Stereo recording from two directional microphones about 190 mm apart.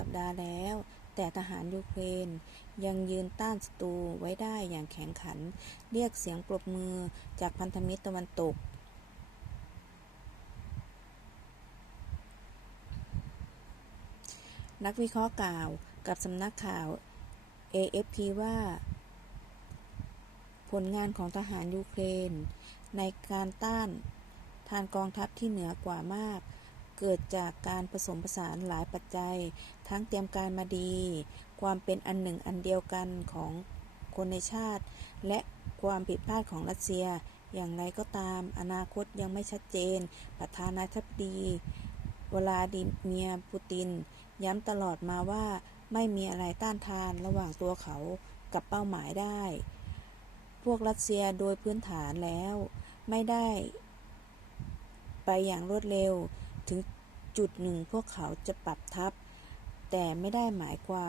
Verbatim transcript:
สัปดาห์แล้วแต่ทหารยูเครนยังยืนต้านศัตรูไว้ได้อย่างแข็งขันเรียกเสียงปรบมือจากพันธมิตรตะวันตกนักวิเคราะห์กล่าวกับสำนักข่าว เอ เอฟ พี ว่าผลงานของทหารยูเครนในการต้านทานกองทัพที่เหนือกว่ามากเกิดจากการผสมผสานหลายปัจจัยทั้งเตรียมการมาดีความเป็นอันหนึ่งอันเดียวกันของคนในชาติและความผิดพลาดของรัสเซียอย่างไรก็ตามอนาคตยังไม่ชัดเจนประธานาธิบดีวลาดิเมียร์ปูตินย้ำตลอดมาว่าไม่มีอะไรต้านทานระหว่างตัวเขากับเป้าหมายได้พวกรัสเซียโดยพื้นฐานแล้วไม่ได้ไปอย่างรวดเร็วถึงจุดหนึ่งพวกเขาจะปรับทัพแต่ไม่ได้หมายความ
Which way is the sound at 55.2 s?
20° right (ahead or behind).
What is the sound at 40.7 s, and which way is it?
A woman's voice, 15° right (ahead or behind).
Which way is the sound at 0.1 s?
15° right (ahead or behind).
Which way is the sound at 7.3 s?
15° right (ahead or behind).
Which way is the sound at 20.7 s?
20° right (ahead or behind).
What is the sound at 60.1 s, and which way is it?
A woman's voice, 15° right (ahead or behind).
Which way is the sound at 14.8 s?
20° right (ahead or behind).